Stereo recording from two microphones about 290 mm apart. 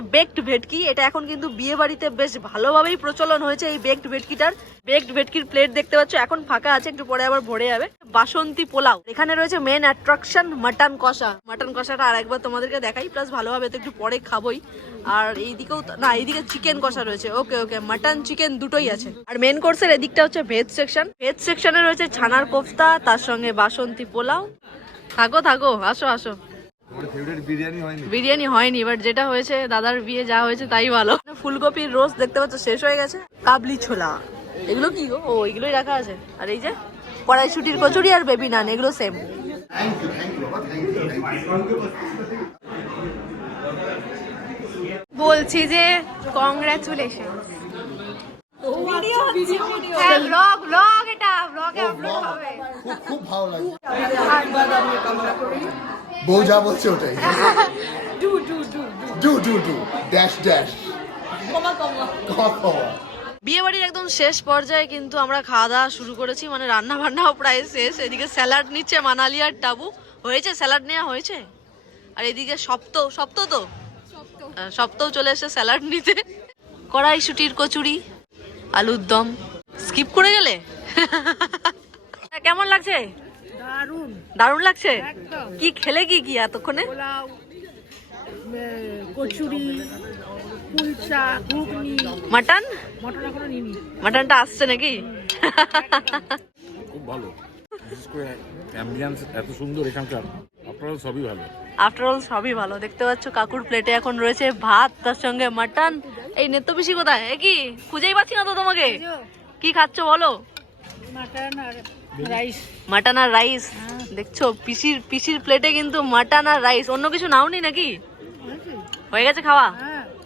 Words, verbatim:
Baked ভেটকি, এটা এখন কিন্তু বিয়ে বাড়িতে বেশ ভালোভাবেই প্রচলন হয়েছে এই বেকড ভেটকিটার। বেকড ভেটকির প্লেট দেখতে পাচ্ছ এখন ফাঁকা আছে, একটু পরে আবার ভরে যাবে। বাসন্তী পোলাও, এখানে রয়েছে মেন অ্যাট্রাকশন মাটন কষা। মাটন কষাটা আর একবার তোমাদেরকে দেখাই, প্লাস ভালোভাবে তো একটু পরে খাবোই। আর এইদিকেও না, এইদিকে চিকেন কষা রয়েছে। ওকে ওকে, মাটন চিকেন দুটোই আছে। আর মেন কোর্সের এদিকটা হচ্ছে ভেজ সেকশন। ভেজ সেকশনে রয়েছে ছানার কোফতা, তার সঙ্গে বাসন্তী পোলাও। থাকো থাকো, আসো আসো। বিরিয়ানি হয়নি, বাট যেটা হয়েছে দাদার বিয়ে যা হয়েছে তাই ভালো। ফুলকপির রোস্ট দেখতে পাচ্ছ শেষ হয়ে গেছে। কাবলি ছোলা, এগুলো কি গো? ও এগুলোই রাখা আছে। আর এই যে কড়াইশুটির কচুরি আর বেবি নান, এগুলো সেম। বলছি যে কংগ্রাচুলেশন। খুব ভালো লাগে, বউ যা বলছে ওটাই। Do do do do do do dash dash কমা কমা কমা। বিয়ে বাড়ির একদম শেষ পর্যায়ে কিন্তু আমরা খাওয়া দাওয়া শুরু করেছি, মানে রান্না বান্নাও প্রায় শেষ। এদিকে স্যালাড নিচ্ছে মানালি আর টাবু। হয়েছে স্যালাড নেওয়া হয়েছে। আর এদিকে সপ্তাহ সপ্তাহ তো সপ্তাহ চলে এসে স্যালাড নিতে। কড়াইশুটির কচুরি, আলুর দম। স্কিপ করে গেলে কেমন লাগছে? দারুণ দারুণ লাগছে। কি খেলে কি কি এতক্ষণে? পোলাও, কচুরি, কুলচা, ঘুগনি। মাটন মাটন এখনো নিনি, মাটনটা আসছে নাকি? খুব ভালো, বিশেষ করে অ্যাম্বিয়েন্স এত সুন্দর এখানকার। আফটার অল সবই ভালো, আফটার অল সবই ভালো। দেখতে পাচ্ছ কাকুর প্লেটে এখন রয়েছে ভাত, তার সঙ্গে মাটন। এই নেত্য পিসি কোথায়? এ কি খুঁজেই পাচ্ছি না তো তোমাকে। কি খাচ্ছ বলো? মাটন আর রাইস। মাটন আর রাইস। দেখছো পিসির পিসির প্লেটে কিন্তু মাটন আর রাইস। অন্য কিছু নাওনি নাকি? হয়ে গেছে খাওয়া?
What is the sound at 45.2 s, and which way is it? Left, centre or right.
A man's voice, centre.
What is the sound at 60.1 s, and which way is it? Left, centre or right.
Speech, centre.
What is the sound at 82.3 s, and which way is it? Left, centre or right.
Speech, centre.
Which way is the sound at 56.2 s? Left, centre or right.
Centre.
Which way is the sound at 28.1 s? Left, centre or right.
Centre.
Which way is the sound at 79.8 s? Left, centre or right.
Centre.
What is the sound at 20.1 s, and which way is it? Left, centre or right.
Speech, centre.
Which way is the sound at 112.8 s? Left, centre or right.
Centre.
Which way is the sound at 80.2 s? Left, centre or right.
Centre.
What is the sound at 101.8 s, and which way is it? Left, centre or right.
Speech, centre.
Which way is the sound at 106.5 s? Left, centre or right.
Left.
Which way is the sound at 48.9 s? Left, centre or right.
Left.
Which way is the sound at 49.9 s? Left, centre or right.
Centre.